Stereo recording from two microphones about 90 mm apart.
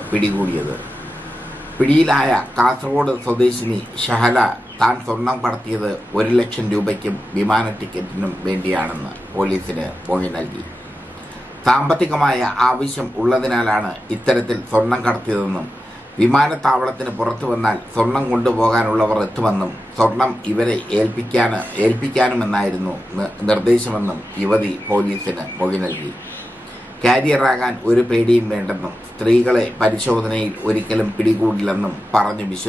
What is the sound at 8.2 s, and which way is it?
Speech, 20° right (ahead or behind).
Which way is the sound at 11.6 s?
10° left (ahead or behind).